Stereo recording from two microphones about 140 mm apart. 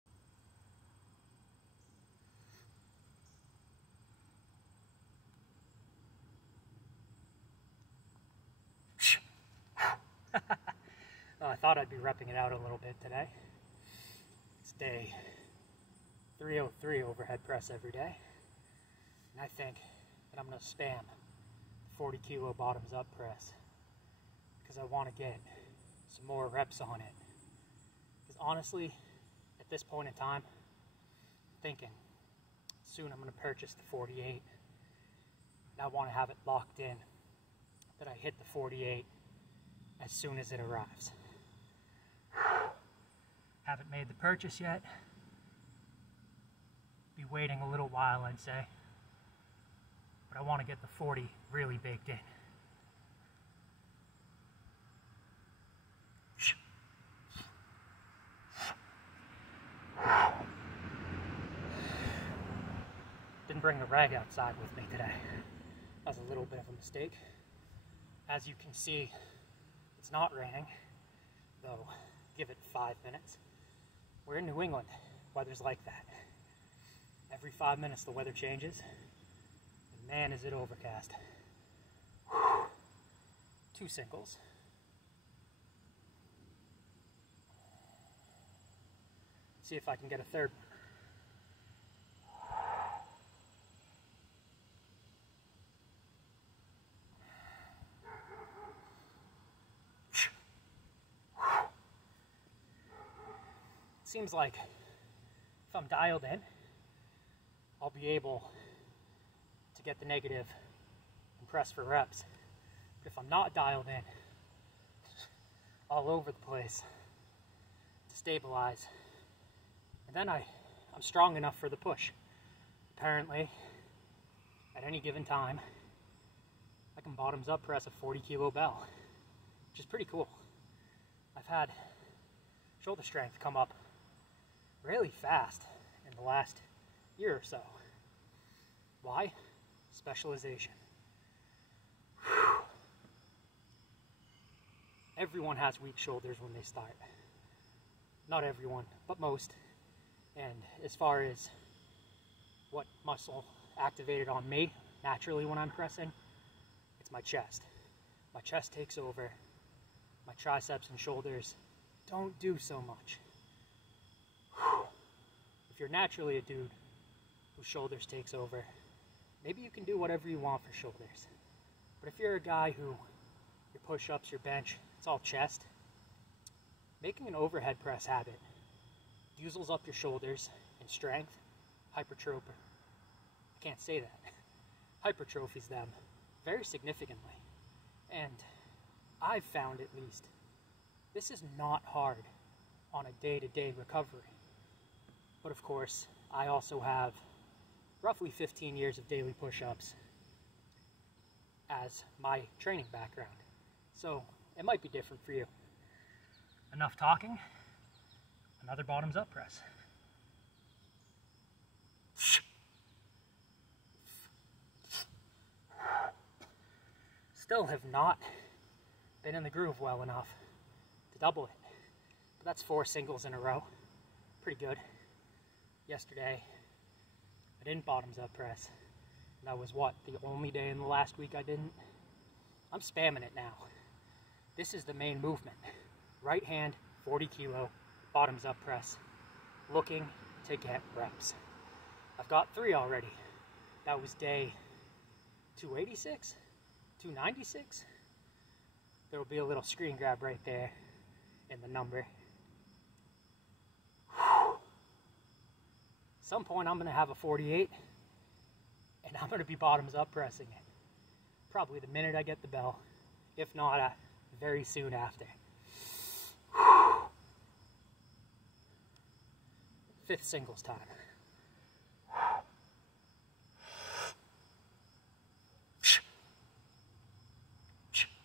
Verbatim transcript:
Oh, I thought I'd be repping it out a little bit today. It's day three oh three overhead press every day. And I think that I'm going to spam the forty kilo bottoms up press because I want to get some more reps on it. Because honestly, at this point in time, I'm thinking soon I'm going to purchase the forty-eight. And I want to have it locked in that I hit the forty-eight as soon as it arrives. Haven't made the purchase yet. Be waiting a little while, I'd say. But I want to get the forty really baked in. Didn't bring the rag outside with me today. That was a little bit of a mistake. As you can see, it's not raining, though. Give it five minutes. We're in New England. Weather's like that. Every five minutes the weather changes. And man, is it overcast. Whew. Two singles. See if I can get a third one. Seems like if I'm dialed in, I'll be able to get the negative and press for reps. But if I'm not dialed in, all over the place to stabilize. And then I, I'm strong enough for the push. Apparently, at any given time, I can bottoms up press a forty kilo bell, which is pretty cool. I've had shoulder strength come up really fast in the last year or so. Why? Specialization. Whew. Everyone has weak shoulders when they start. Not everyone, but most. And as far as what muscle activated on me naturally when I'm pressing, it's my chest. My chest takes over. My triceps and shoulders don't do so much. If you're naturally a dude whose shoulders takes over, maybe you can do whatever you want for shoulders. But if you're a guy who, your push-ups, your bench, it's all chest, making an overhead press habit usels up your shoulders in strength, hypertrophy. I can't say that. Hypertrophies them very significantly. And I've found, at least, this is not hard on a day-to-day recovery. But of course, I also have roughly fifteen years of daily push-ups as my training background. So it might be different for you. Enough talking. Another bottoms up press. Still have not been in the groove well enough to double it. But that's four singles in a row. Pretty good. Yesterday, I didn't bottoms up press. And that was what, the only day in the last week I didn't? I'm spamming it now. This is the main movement. Right hand, forty kilo, bottoms up press. Looking to get reps. I've got three already. That was day two eighty-six, two ninety-six. There will be a little screen grab right there in the number. Some point I'm going to have a forty-eight and I'm going to be bottoms up pressing it. Probably the minute I get the bell, if not uh, very soon after. Fifth singles time.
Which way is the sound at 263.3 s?
20° left (ahead or behind).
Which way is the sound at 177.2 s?
15° left (ahead or behind).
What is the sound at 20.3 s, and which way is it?
Speech, 15° left (ahead or behind).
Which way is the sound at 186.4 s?
15° left (ahead or behind).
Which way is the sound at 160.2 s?
20° left (ahead or behind).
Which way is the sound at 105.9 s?
20° left (ahead or behind).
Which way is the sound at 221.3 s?
15° left (ahead or behind).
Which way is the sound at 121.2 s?
15° left (ahead or behind).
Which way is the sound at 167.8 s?
20° left (ahead or behind).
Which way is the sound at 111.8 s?
20° left (ahead or behind).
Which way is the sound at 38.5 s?
20° left (ahead or behind).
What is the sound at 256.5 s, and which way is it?
Speech, 20° left (ahead or behind).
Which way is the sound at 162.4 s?
10° left (ahead or behind).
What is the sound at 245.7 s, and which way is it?
Speech, 15° left (ahead or behind).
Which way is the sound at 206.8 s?
Centre (ahead or behind).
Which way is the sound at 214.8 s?
10° left (ahead or behind).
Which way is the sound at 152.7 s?
20° left (ahead or behind).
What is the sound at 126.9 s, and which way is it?
Speech, 20° left (ahead or behind).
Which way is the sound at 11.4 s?
15° left (ahead or behind).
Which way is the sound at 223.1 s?
15° left (ahead or behind).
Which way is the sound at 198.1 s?
10° left (ahead or behind).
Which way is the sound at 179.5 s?
10° left (ahead or behind).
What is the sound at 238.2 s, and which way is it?
Speech, 20° left (ahead or behind).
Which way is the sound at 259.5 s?
15° left (ahead or behind).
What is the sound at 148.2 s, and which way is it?
Speech, 20° left (ahead or behind).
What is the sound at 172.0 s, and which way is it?
Speech, 15° left (ahead or behind).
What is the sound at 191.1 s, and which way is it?
Speech, 20° left (ahead or behind).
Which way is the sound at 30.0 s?
20° left (ahead or behind).